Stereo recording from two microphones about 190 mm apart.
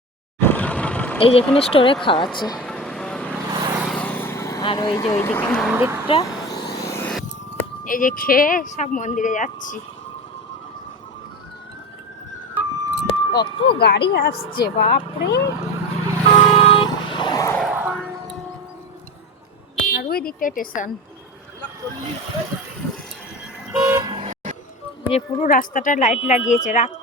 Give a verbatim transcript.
এই যেখানে স্টোরে খাওয়া আছে, আর ওই যে ওইদিকে মন্দিরটা। এই যে খেয়ে সব মন্দিরে যাচ্ছি। কত গাড়ি আসছে বাপরে। আর ওই দিকটা স্টেশন। যে পুরো রাস্তাটা লাইট লাগিয়েছে রাত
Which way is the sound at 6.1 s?
25° left (ahead or behind).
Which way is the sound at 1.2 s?
30° left (ahead or behind).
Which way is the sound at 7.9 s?
45° left (ahead or behind).